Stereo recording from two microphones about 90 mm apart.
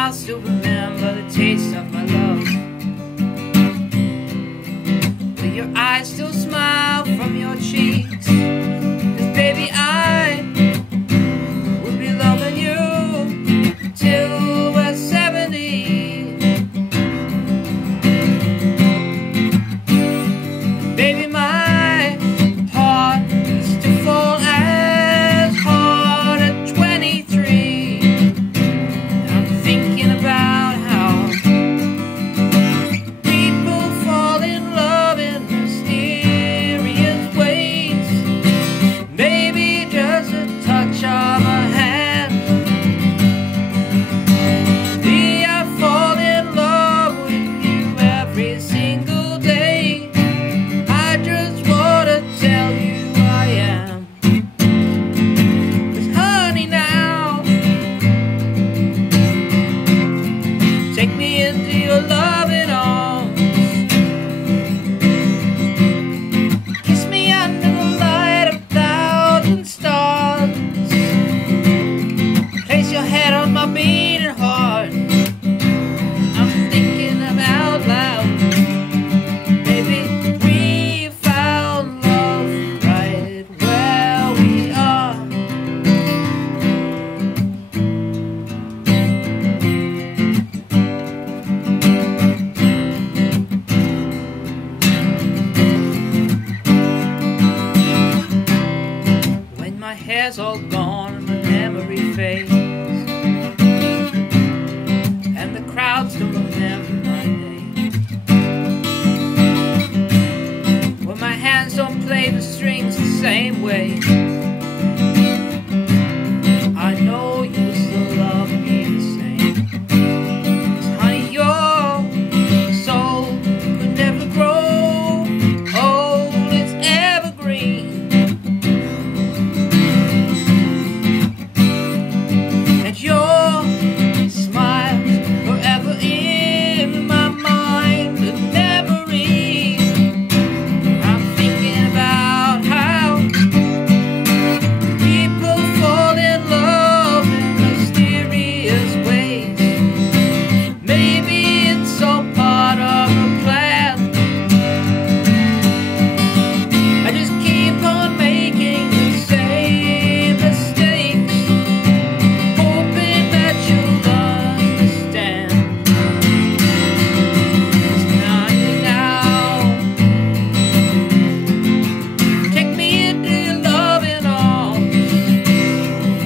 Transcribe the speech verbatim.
I'll still remember the taste of my love. Will your eyes still smile from your cheeks? 'Cause baby, I will be loving you till we're seventy. And baby, my heart is still full as hard at twenty-three. I'm thinking about how people fall in love in mysterious ways. Maybe just a touch of a hand. Me, I fall in love with you every single day. I just wanna tell you I am. 'Cause honey, now take me into your loving arms. Kiss me under the light of a thousand stars. Place your head on my beating heart. I'm thinking out loud. Baby, we found love right where we are. When my hair's all gone and the memory fades, and the crowd still remember my name. When my hands don't play the strings the same way, I know you will still love me the same. 'Cause honey, your soul could never grow old, it's evergreen. And your smile's forever in my mind and memory. I'm thinking about how people fall in love in mysterious ways. Maybe it's all part of a plan. I just keep on making the same mistakes, hoping that you'll understand. 'Cause honey, now take me into your loving arms.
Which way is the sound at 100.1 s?
Centre (ahead or behind).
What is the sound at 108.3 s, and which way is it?
Music, 25° right (ahead or behind).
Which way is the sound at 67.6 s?
25° right (ahead or behind).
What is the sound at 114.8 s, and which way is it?
Music, 30° right (ahead or behind).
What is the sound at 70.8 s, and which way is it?
Music, 25° right (ahead or behind).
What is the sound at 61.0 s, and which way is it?
Music, 5° left (ahead or behind).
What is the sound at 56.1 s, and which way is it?
Music, 5° left (ahead or behind).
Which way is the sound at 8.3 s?
25° right (ahead or behind).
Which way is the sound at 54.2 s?
25° right (ahead or behind).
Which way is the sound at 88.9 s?
25° right (ahead or behind).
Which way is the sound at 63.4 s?
25° right (ahead or behind).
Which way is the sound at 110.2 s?
20° right (ahead or behind).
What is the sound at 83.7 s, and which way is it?
Music, 10° left (ahead or behind).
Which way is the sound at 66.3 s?
25° right (ahead or behind).